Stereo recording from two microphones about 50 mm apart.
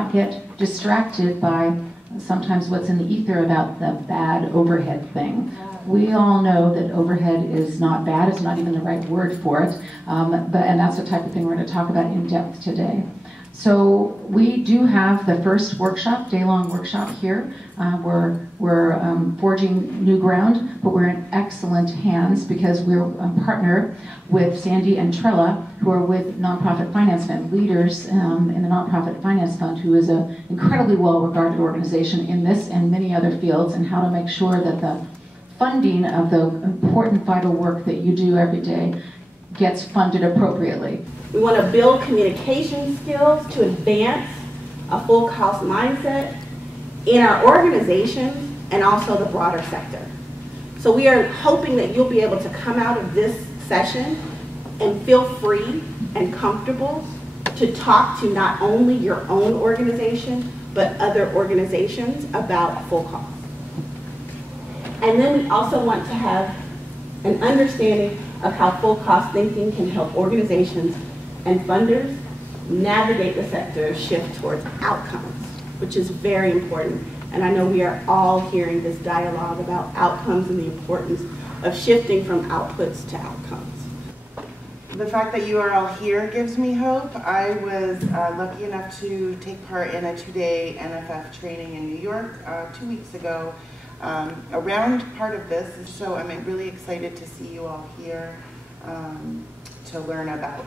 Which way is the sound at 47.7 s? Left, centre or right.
Centre.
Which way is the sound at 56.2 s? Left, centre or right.
Centre.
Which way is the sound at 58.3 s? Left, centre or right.
Centre.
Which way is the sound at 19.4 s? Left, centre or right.
Centre.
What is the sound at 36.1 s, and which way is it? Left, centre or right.
Speech, centre.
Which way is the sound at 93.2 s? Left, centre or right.
Centre.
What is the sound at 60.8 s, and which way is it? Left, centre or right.
A woman's voice, centre.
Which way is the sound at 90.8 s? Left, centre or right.
Centre.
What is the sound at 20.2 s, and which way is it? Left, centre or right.
Speech, centre.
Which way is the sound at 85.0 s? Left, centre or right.
Centre.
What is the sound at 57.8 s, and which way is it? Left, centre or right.
A woman's voice, centre.